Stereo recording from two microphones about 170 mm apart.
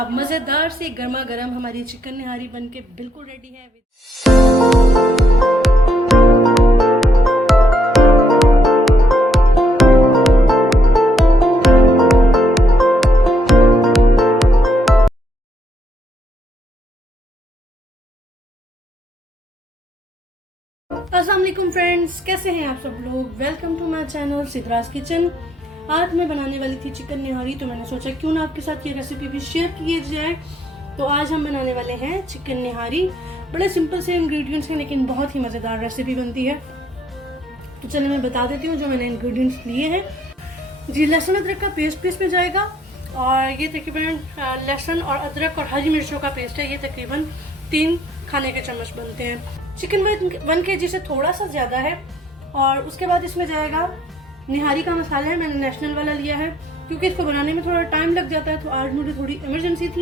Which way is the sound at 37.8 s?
45° right (ahead or behind).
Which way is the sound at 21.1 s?
55° right (ahead or behind).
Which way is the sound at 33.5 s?
35° right (ahead or behind).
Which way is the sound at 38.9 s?
65° right (ahead or behind).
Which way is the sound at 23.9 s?
50° right (ahead or behind).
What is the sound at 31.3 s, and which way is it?
A woman's voice, 40° right (ahead or behind).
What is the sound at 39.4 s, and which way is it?
A woman's voice, 50° right (ahead or behind).